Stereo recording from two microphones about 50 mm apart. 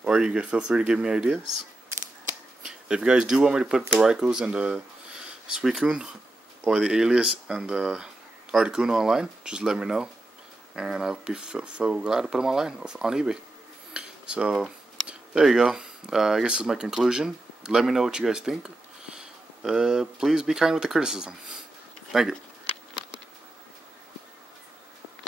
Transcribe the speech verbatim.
or you can feel free to give me ideas. If you guys do want me to put the Raikous and the Suicune, or the Alias and the Articuno online, just let me know, and I'll be feel glad to put them online on eBay. So there you go. Uh, I guess this is my conclusion. Let me know what you guys think. Uh, please be kind with the criticism. Thank you.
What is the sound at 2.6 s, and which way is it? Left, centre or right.
Speech, centre.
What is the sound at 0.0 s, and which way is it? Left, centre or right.
Speech, centre.